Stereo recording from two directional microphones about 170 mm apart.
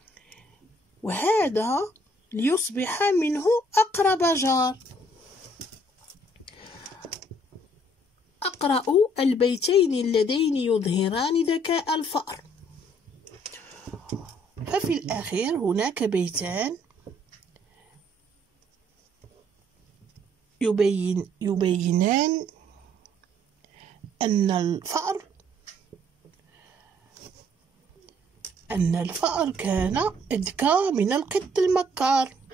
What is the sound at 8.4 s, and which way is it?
Speech, 35° left (ahead or behind).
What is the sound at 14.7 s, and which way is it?
A woman's voice, 5° right (ahead or behind).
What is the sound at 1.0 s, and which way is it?
Speech, 10° left (ahead or behind).